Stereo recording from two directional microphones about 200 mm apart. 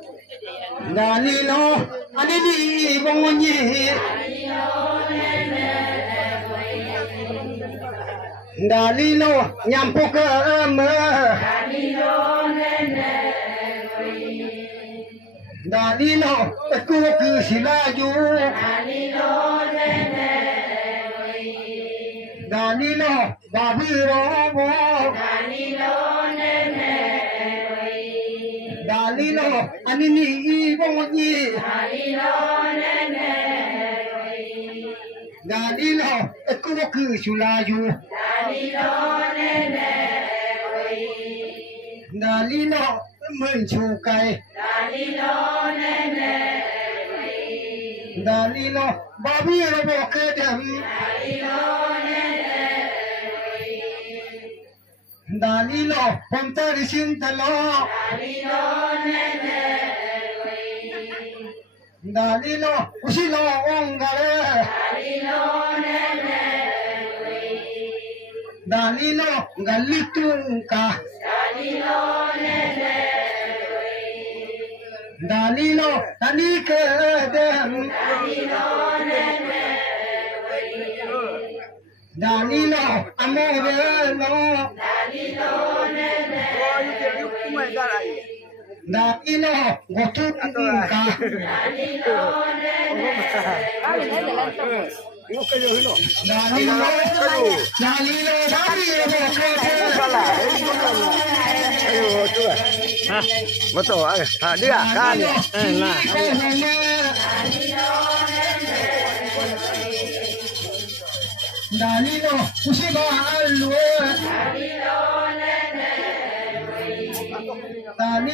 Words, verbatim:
Danilo, Adidi, Bongi, Danilo, Nyampuka, Danilo, Kuku Silaju, Danilo, Babi Robo, Dalilo, Anini, Bongi, Dalilo, Kuku Silaju, Dalilo, Mencukai, Dalilo, Babi Robo Kedam, Dalilo, Pontari Sintalo, Dalilo, Usilo Ongare, Dalilo, Galitunka, Dalilo, Tanikadem, Dalilo, Amoreno, Dalilo, Gotuka, betul, ah dia kan, nah, Dalilo, Usilo Alwe, Dalilo.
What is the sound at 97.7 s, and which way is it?
A man's voice, 60° right (ahead or behind).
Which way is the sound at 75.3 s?
50° right (ahead or behind).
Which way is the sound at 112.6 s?
30° right (ahead or behind).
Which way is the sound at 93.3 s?
10° right (ahead or behind).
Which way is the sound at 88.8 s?
60° right (ahead or behind).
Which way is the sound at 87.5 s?
10° left (ahead or behind).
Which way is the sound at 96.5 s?
20° right (ahead or behind).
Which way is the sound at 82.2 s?
60° right (ahead or behind).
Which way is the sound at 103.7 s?
10° left (ahead or behind).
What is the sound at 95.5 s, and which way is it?
Speech, 45° right (ahead or behind).